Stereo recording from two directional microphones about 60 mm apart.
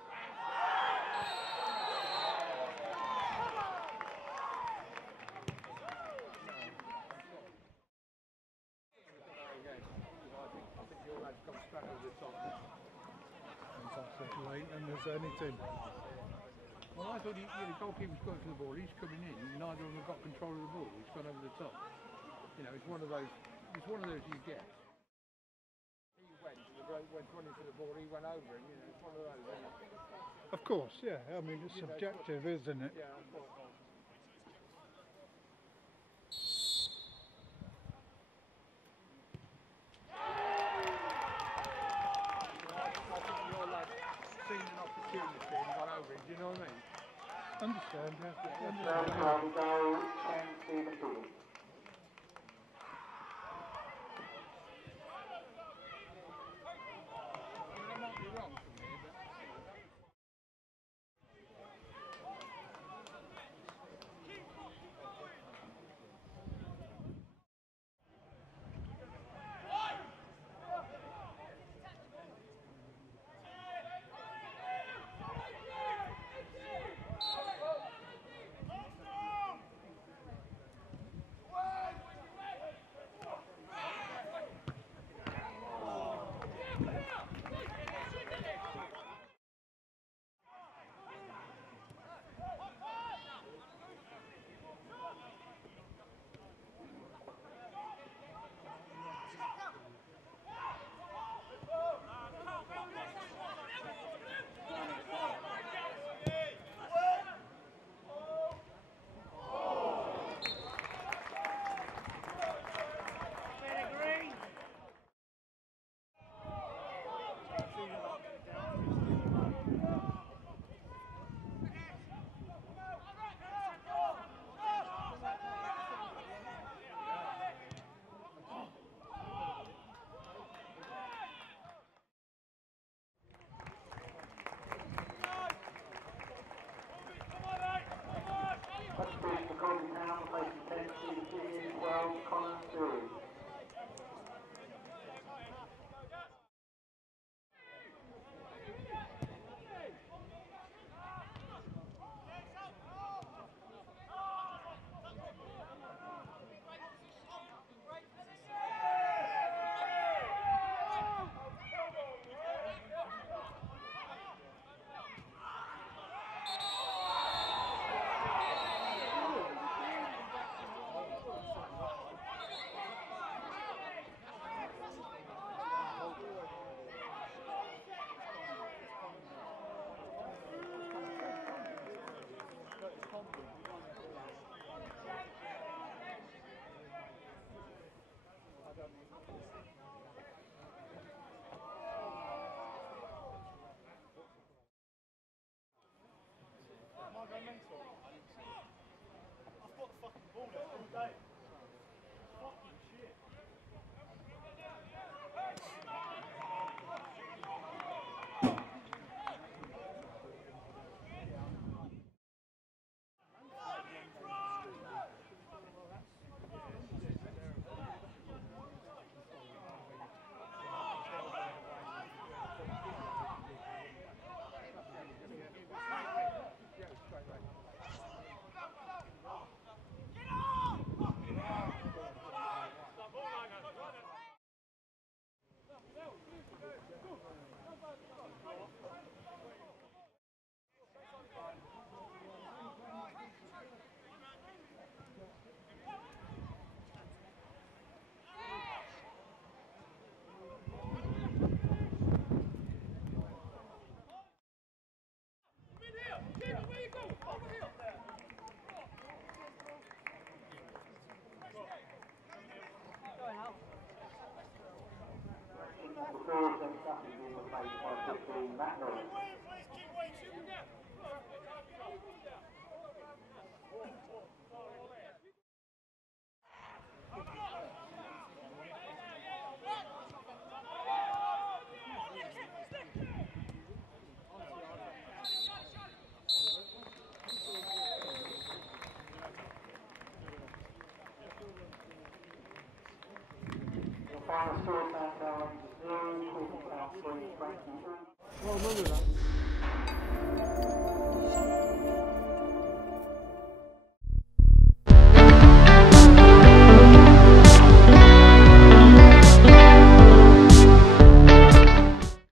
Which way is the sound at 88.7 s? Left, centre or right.
Right.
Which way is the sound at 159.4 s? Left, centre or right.
Left.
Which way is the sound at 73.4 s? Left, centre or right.
Centre.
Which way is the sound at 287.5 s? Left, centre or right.
Right.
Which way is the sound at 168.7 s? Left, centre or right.
Centre.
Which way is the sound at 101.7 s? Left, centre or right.
Centre.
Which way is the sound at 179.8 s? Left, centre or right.
Left.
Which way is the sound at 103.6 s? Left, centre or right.
Centre.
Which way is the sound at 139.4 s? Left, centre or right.
Right.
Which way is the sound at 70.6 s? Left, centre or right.
Left.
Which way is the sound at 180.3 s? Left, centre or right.
Left.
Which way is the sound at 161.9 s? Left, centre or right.
Centre.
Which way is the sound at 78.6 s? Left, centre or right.
Centre.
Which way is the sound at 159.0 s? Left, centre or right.
Left.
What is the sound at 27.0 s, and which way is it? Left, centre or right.
Speech, left.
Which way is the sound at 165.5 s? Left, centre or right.
Centre.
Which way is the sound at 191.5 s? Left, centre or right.
Left.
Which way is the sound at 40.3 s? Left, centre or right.
Centre.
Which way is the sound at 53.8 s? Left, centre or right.
Centre.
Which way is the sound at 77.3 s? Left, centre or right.
Centre.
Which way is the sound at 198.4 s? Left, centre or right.
Left.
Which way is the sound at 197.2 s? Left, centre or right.
Left.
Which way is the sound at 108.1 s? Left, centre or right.
Centre.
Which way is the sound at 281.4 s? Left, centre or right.
Centre.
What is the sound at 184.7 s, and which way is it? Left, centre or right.
Run, left.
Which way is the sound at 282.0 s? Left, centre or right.
Centre.